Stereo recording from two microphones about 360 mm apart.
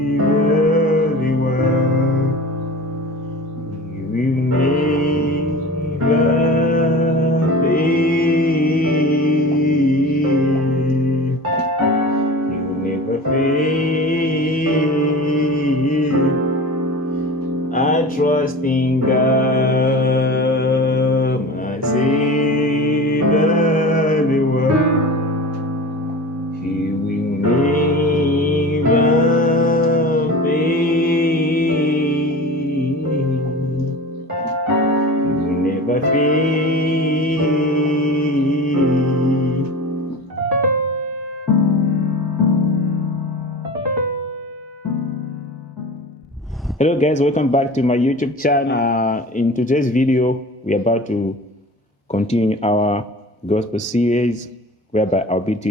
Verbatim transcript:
very well. You never be. You never fail. I trust in God, my Savior, very well. He will never fail. He will never fail. Hello guys, welcome back to my YouTube channel. Uh, in today's video, we're about to continue our gospel series whereby I'll be teaching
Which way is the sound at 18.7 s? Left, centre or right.
Left.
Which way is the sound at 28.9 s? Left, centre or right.
Left.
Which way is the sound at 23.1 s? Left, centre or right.
Left.